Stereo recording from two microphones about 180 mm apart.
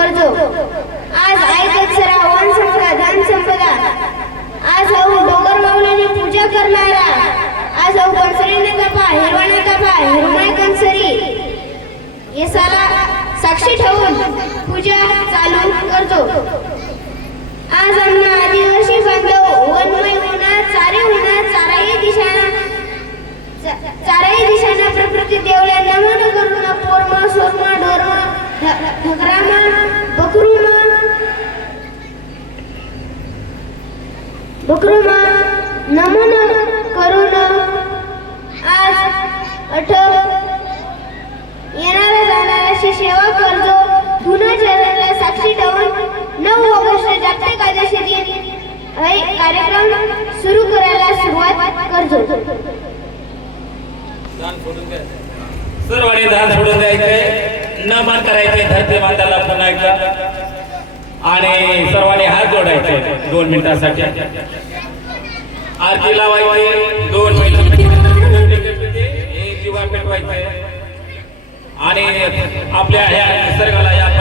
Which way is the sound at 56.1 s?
35° left (ahead or behind).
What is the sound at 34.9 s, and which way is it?
Music, 25° left (ahead or behind).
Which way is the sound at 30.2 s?
35° left (ahead or behind).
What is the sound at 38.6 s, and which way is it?
Child singing, 20° left (ahead or behind).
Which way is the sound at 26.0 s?
35° left (ahead or behind).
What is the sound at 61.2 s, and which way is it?
A man's voice, 30° left (ahead or behind).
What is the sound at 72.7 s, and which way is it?
A man's voice, 35° left (ahead or behind).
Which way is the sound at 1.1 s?
30° left (ahead or behind).